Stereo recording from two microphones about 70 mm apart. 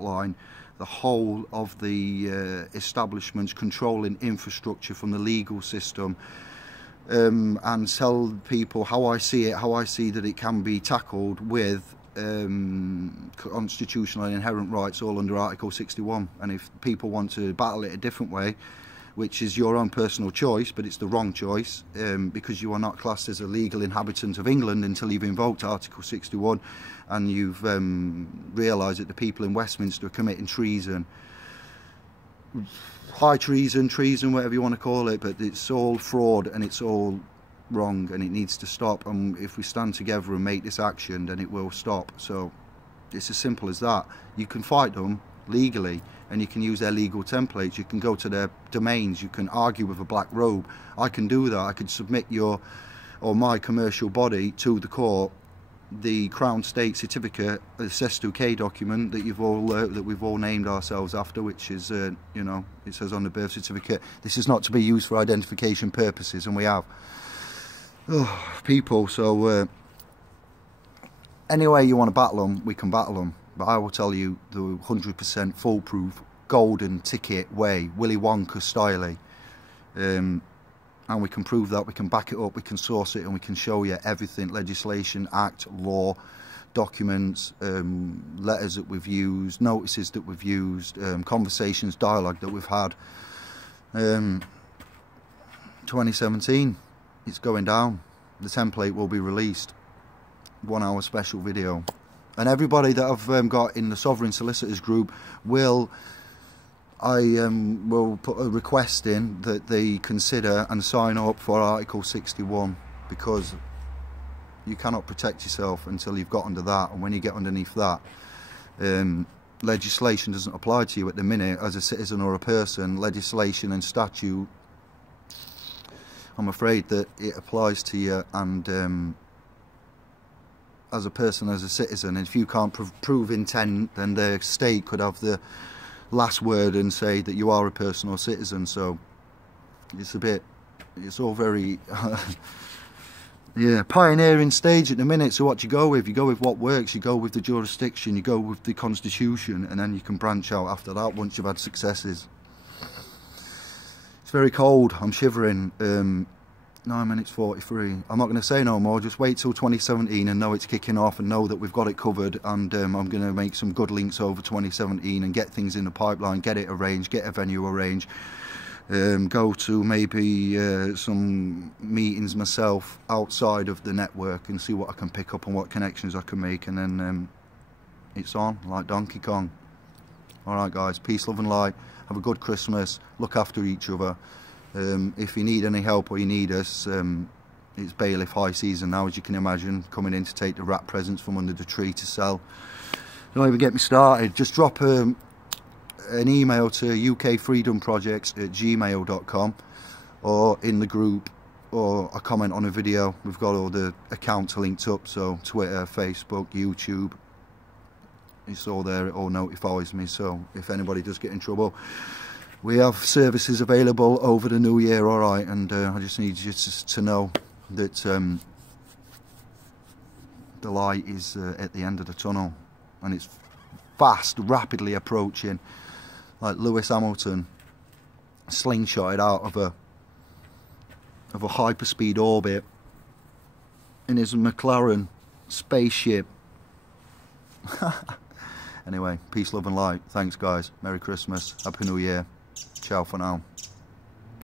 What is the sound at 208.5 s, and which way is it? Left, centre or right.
Speech, left.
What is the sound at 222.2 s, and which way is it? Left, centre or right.
A man's voice, left.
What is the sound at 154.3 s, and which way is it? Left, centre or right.
Speech, left.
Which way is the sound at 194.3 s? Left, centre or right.
Left.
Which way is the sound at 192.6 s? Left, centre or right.
Left.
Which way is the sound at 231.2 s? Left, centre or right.
Left.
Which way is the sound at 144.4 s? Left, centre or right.
Left.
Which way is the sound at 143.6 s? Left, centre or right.
Left.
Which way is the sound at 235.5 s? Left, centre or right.
Left.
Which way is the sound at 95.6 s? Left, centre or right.
Left.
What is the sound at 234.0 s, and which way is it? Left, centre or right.
Speech, left.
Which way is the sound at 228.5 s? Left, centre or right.
Left.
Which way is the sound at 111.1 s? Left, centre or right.
Left.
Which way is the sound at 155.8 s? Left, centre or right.
Left.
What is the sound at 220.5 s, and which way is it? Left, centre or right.
Speech, left.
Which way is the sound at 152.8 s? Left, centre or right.
Left.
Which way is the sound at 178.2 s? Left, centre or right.
Left.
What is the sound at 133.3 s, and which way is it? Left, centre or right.
Speech, left.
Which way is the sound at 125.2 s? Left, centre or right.
Left.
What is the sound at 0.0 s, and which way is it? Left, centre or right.
Speech, left.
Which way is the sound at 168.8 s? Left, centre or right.
Left.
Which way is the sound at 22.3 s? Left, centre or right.
Left.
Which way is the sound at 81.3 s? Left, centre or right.
Left.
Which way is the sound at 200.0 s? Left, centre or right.
Left.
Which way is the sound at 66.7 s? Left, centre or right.
Left.